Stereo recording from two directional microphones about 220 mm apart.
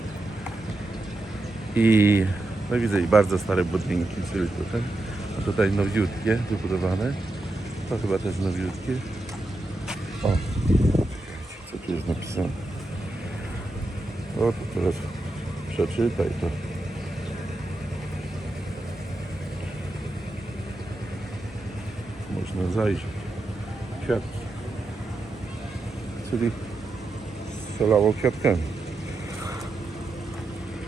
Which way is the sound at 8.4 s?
Centre (ahead or behind).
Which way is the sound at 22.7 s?
Centre (ahead or behind).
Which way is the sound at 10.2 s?
15° right (ahead or behind).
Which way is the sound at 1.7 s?
10° right (ahead or behind).